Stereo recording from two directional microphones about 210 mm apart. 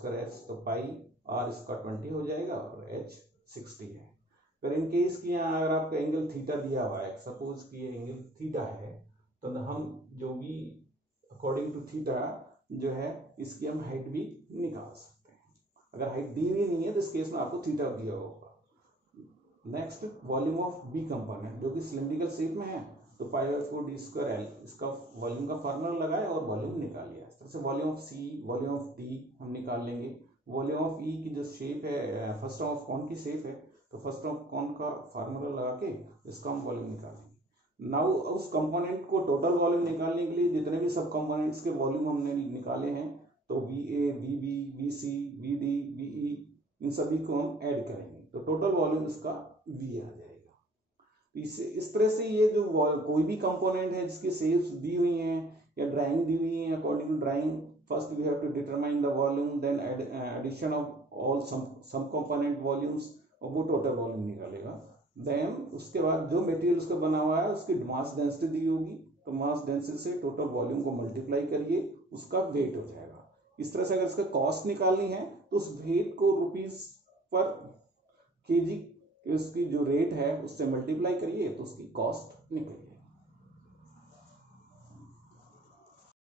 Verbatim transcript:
अगर h तो पाई r इसका ट्वेंटी हो जाएगा और h सिक्सटी है। अगर इन केस की यहाँ अगर आपका एंगल थीटा दिया हुआ है, सपोज कि ये एंगल थीटा है, तो हम जो भी अकॉर्डिंग टू थीटा जो है इसकी हम हाइट भी निकाल सकते हैं। अगर हाइट दी हुई नहीं है तो इस केस में आपको थीटा दिया होगा। Next volume of B component जो कि सिलेंड्रिकल शेप में है, तो pi by four D square L इसका वॉल्यूम का फार्मूला लगाए और वॉल्यूम निकाल लिया। इस तरह से volume of C, volume of D हम निकाल लेंगे। वॉल्यूम ऑफ ई की जो शेप है, फर्स्ट ऑफ कौन की शेप है, तो फर्स्ट ऑफ कौन का फार्मूला लगा के इसका हम वॉल्यूम निकालेंगे। नाउ उस कंपोनेंट को टोटल वॉल्यूम निकालने के लिए जितने भी सब कंपोनेंट्स के वॉल्यूम हमने निकाले हैं, तो V A, we B, we C, we D, V E, इन सभी को हम ऐड करेंगे तो टोटल वॉल्यूम इसका वी आ जाएगा। इससे इस तरह से ये जो कोई भी कंपोनेंट है जिसकी शेप्स दी हुई हैं या ड्राइंग दी हुई है, according to drawing first we have to determine the volume, then addition of all some some component volumes और वो टोटल वॉल्यूम निकालेगा। देन उसके बाद जो मटेरियल उसका बना हुआ है उसकी मास डेंसिटी दी होगी, तो मास डेंसिटी से टोटल वॉल्यूम को मल्टीप्लाई करिए, उसका वेट हो जाएगा। इस तरह से अगर इसका कॉस्ट निकालनी है तो उस वेट को रुपीज पर केजी उसकी जो रेट है उससे मल्टीप्लाई करिए तो उसकी कॉस्ट निकलेगी।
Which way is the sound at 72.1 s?
50° right (ahead or behind).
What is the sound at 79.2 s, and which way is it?
Speech, 50° right (ahead or behind).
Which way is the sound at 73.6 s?
50° right (ahead or behind).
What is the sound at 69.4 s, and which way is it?
Speech, 50° right (ahead or behind).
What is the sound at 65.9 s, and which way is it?
Speech, 50° right (ahead or behind).